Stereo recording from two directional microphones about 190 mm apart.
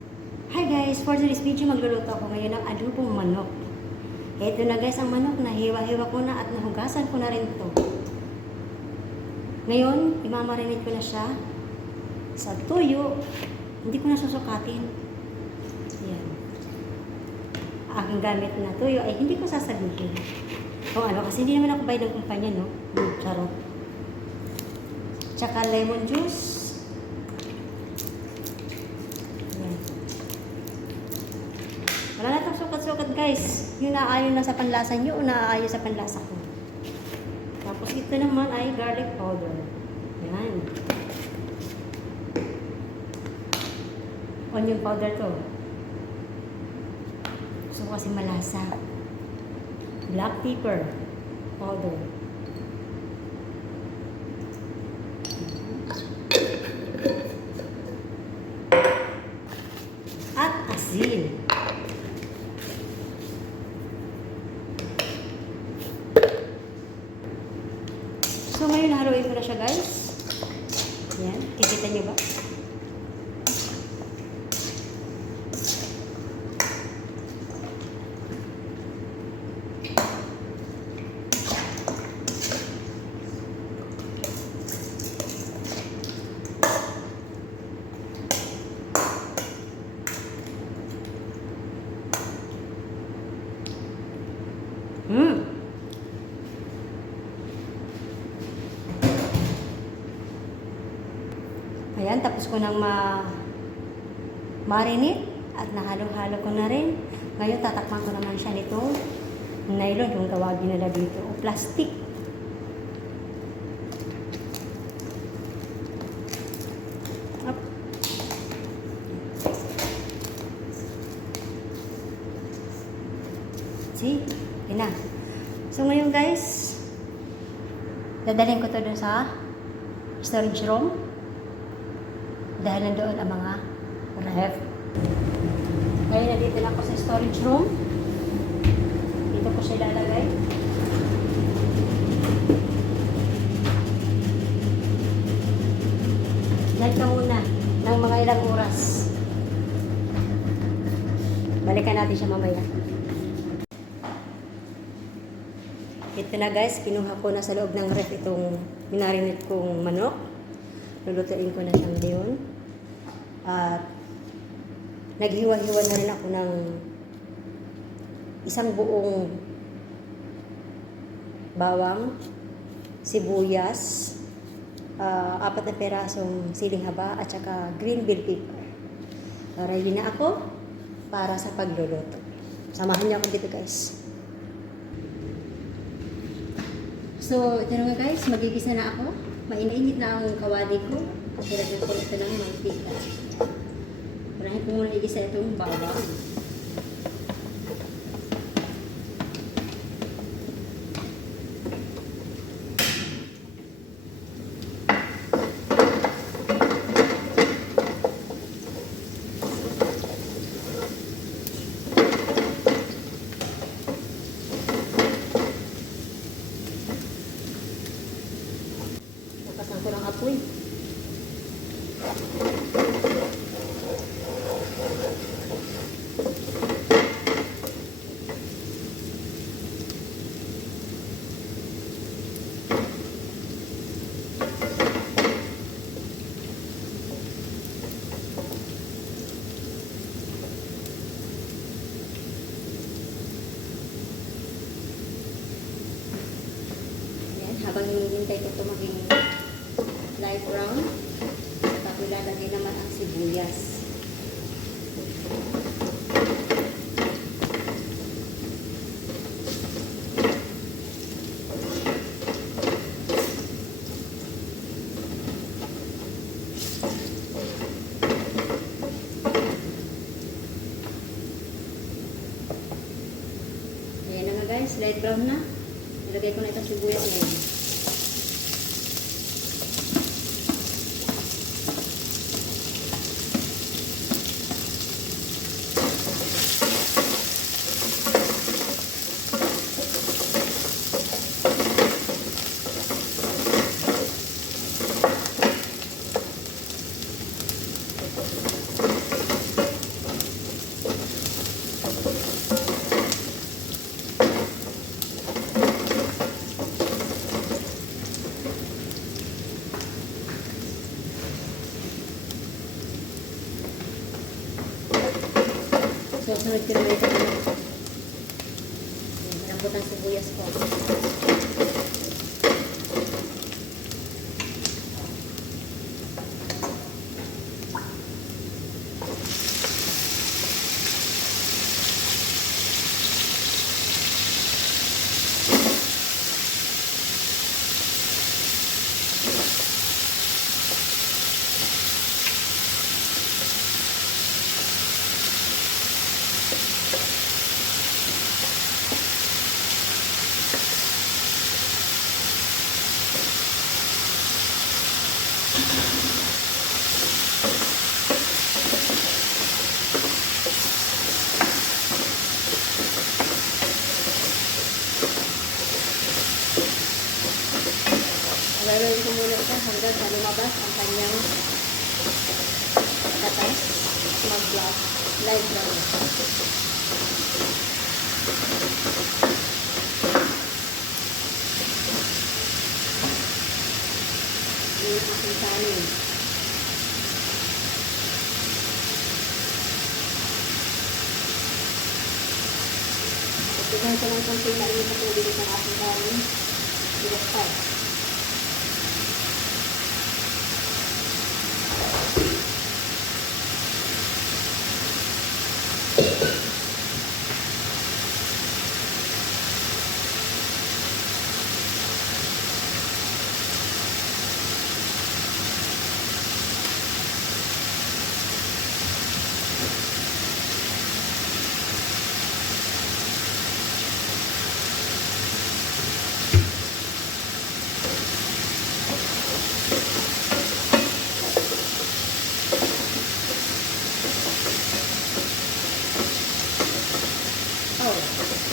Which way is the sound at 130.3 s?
20° left (ahead or behind).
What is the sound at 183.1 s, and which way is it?
A woman's voice, 15° left (ahead or behind).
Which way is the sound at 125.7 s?
10° left (ahead or behind).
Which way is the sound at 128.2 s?
20° left (ahead or behind).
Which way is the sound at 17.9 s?
10° left (ahead or behind).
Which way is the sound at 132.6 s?
20° left (ahead or behind).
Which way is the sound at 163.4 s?
15° left (ahead or behind).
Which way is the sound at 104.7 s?
10° left (ahead or behind).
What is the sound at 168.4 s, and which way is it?
A woman's voice, 15° left (ahead or behind).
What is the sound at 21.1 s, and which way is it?
A woman's voice, 10° left (ahead or behind).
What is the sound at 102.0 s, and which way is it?
A woman's voice, 10° left (ahead or behind).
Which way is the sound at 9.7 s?
10° left (ahead or behind).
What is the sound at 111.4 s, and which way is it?
A woman's voice, 10° left (ahead or behind).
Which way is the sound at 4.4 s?
10° left (ahead or behind).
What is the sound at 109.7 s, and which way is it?
A woman's voice, 15° left (ahead or behind).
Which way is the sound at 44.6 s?
10° left (ahead or behind).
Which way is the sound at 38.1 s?
10° left (ahead or behind).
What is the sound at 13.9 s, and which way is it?
A woman's voice, 10° left (ahead or behind).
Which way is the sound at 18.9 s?
10° left (ahead or behind).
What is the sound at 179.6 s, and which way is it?
A woman's voice, 15° left (ahead or behind).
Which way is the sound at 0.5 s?
10° left (ahead or behind).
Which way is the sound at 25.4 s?
10° left (ahead or behind).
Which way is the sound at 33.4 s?
10° left (ahead or behind).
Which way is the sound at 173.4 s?
15° left (ahead or behind).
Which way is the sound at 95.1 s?
10° left (ahead or behind).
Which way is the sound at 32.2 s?
10° left (ahead or behind).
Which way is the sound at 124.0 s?
10° left (ahead or behind).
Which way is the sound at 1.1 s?
10° left (ahead or behind).